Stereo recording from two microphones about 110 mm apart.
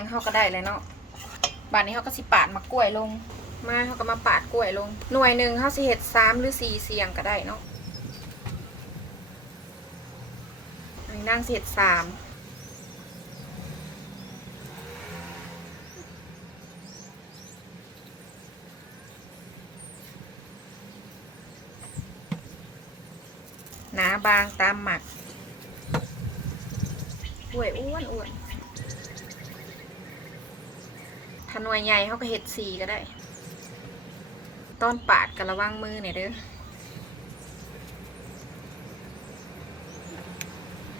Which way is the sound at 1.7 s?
10° left (ahead or behind).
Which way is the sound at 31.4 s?
20° left (ahead or behind).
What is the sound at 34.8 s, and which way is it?
A woman's voice, 20° left (ahead or behind).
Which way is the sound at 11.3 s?
25° left (ahead or behind).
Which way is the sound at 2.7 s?
25° left (ahead or behind).